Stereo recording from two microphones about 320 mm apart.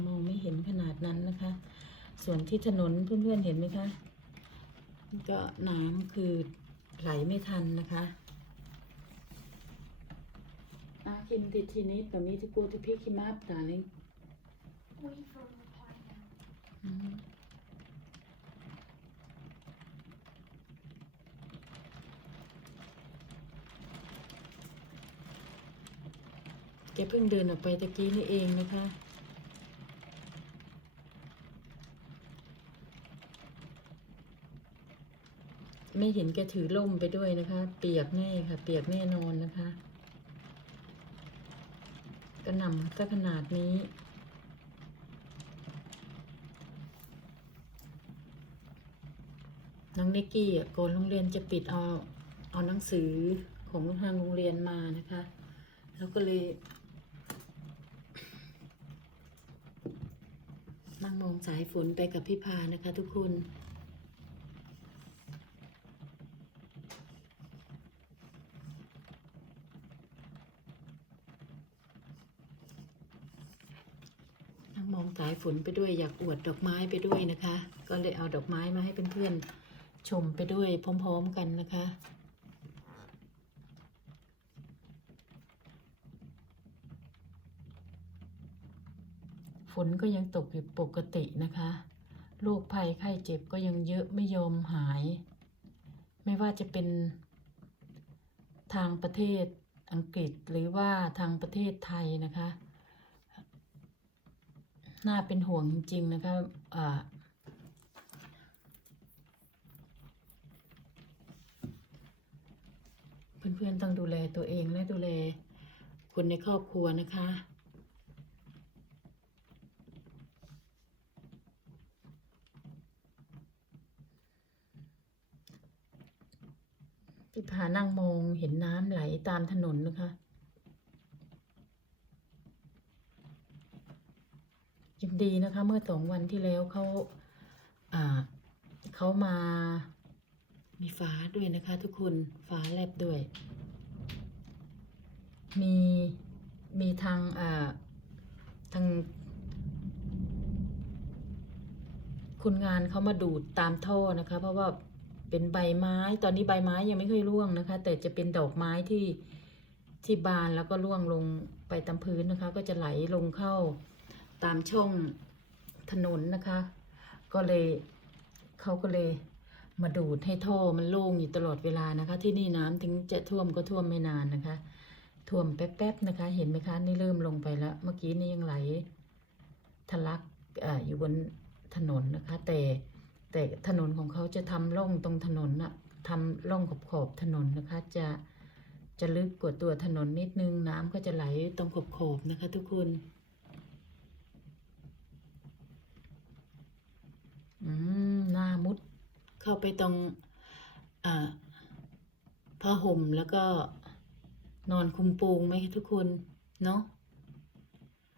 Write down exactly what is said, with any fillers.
มองไม่เห็นขนาดนั้นนะคะส่วนที่ถนนเพื่อนๆเห็นไหมคะก็น้ำคือไหลไม่ทันนะคะอาคิมติดทีนี้แต่มีที่กูที่พี่คิมาบตาลิงแกเพิ่งเดินออกไปตะกี้นี่เองนะคะไม่เห็นแกถือล่มไปด้วยนะคะเปียกแน่ค่ะเปียกแน่นอนนะคะกระหน่ำซะขนาดนี้น้องนิกกี้อ่ะก่อนโรงเรียนจะปิดเอาเอาหนังสือของทางโรงเรียนมานะคะแล้วก็เลยนั่งมองสายฝนไปกับพี่พานะคะทุกคนนั่งมองสายฝนไปด้วยอยากอวดดอกไม้ไปด้วยนะคะก็เลยเอาดอกไม้มาให้เพื่อนๆชมไปด้วยพร้อมๆกันนะคะฝนก็ยังตกอยู่ปกตินะคะโรคภัยไข้เจ็บก็ยังเยอะไม่ยอมหายไม่ว่าจะเป็นทางประเทศอังกฤษหรือว่าทางประเทศไทยนะคะน่าเป็นห่วงจริงๆนะคะอ่าเพื่อนๆต้องดูแลตัวเองและดูแลคนในครอบครัวนะคะพี่พานั่งมองเห็นน้ำไหลตามถนนนะคะยังดีนะคะเมื่อสองวันที่แล้วเขาอ่าเขามามีฟ้าด้วยนะคะทุกคนฟ้าแลบด้วยมีมีทางอ่าทางคนงานเขามาดูดตามท่อนะคะเพราะว่าเป็นใบไม้ตอนนี้ใบไม้ยังไม่ค่อยร่วงนะคะแต่จะเป็นดอกไม้ที่ที่บานแล้วก็ร่วงลงไปตามพื้นนะคะก็จะไหลลงเข้าตามช่องถนนนะคะก็เลยเขาก็เลยมาดูดให้ท่อมันโล่งอยู่ตลอดเวลานะคะที่นี่น้ำถึงจะท่วมก็ท่วมไม่นานนะคะท่วมแป๊บๆนะคะเห็นไหมคะนี่เริ่มลงไปแล้วเมื่อกี้นี่ยังไหลทะลักอ่าอยู่บนถนนนะคะแต่แต่ถนนของเขาจะทำร่องตรงถนนนะทำร่องขอบขอบถนนนะคะจะจะลึกกว่าตัวถนนนิดนึงน้ำก็จะไหลตรงขอบขอบนะคะทุกคนอืมหน้ามุดเข้าไปตรงอ่าผ้าห่มแล้วก็นอนคุมโปงไหมทุกคนเนาะ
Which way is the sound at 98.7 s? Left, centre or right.
Centre.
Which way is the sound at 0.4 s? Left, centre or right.
Centre.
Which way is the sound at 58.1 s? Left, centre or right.
Left.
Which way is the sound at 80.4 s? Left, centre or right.
Centre.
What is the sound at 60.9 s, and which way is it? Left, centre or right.
A woman's voice, left.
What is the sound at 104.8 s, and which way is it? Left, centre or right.
Speech, centre.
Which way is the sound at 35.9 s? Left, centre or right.
Left.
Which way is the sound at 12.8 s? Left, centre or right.
Left.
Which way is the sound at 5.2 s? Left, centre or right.
Left.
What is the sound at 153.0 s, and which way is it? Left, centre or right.
A woman's voice, centre.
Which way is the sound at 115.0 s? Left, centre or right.
Centre.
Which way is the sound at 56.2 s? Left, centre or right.
Left.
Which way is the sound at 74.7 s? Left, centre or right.
Left.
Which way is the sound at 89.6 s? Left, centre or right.
Centre.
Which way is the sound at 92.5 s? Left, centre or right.
Centre.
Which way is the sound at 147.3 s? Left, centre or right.
Centre.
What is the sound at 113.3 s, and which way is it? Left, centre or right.
Speech, left.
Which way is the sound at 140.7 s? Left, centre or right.
Left.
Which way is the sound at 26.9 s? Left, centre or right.
Left.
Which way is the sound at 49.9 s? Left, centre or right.
Left.